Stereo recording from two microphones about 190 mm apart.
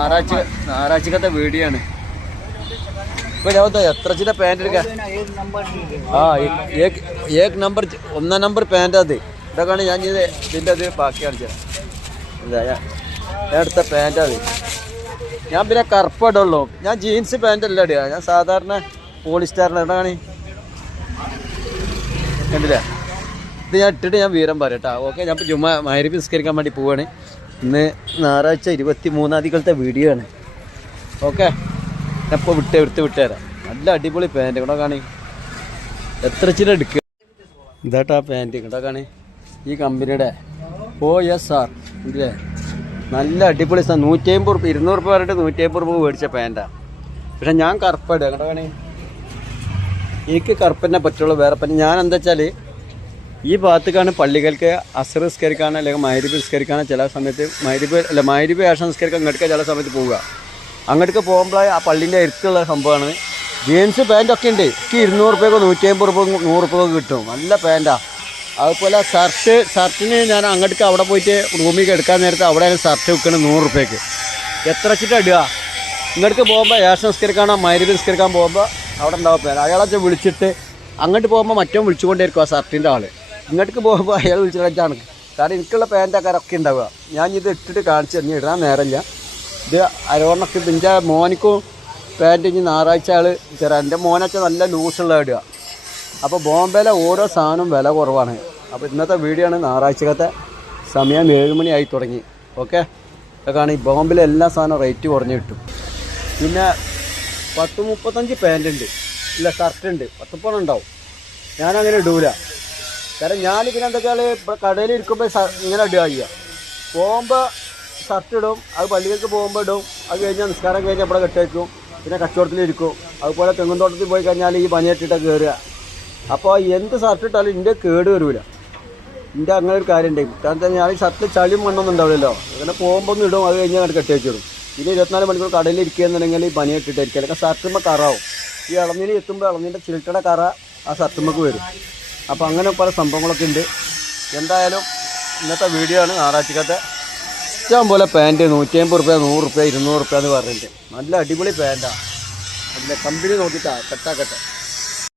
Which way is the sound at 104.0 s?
15° right (ahead or behind).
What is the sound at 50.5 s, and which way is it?
Speech, 20° right (ahead or behind).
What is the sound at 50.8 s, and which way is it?
Speech, 5° right (ahead or behind).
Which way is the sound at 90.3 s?
Centre (ahead or behind).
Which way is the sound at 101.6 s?
Centre (ahead or behind).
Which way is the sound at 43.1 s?
10° left (ahead or behind).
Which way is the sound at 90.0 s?
15° right (ahead or behind).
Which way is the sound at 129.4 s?
5° right (ahead or behind).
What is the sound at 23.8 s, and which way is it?
Speech, centre (ahead or behind).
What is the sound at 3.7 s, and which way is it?
Speech, centre (ahead or behind).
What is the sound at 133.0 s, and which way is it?
Speech, 5° right (ahead or behind).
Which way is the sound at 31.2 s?
Centre (ahead or behind).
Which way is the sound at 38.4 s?
5° left (ahead or behind).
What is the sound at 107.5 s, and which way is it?
Speech, centre (ahead or behind).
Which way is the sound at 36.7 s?
Centre (ahead or behind).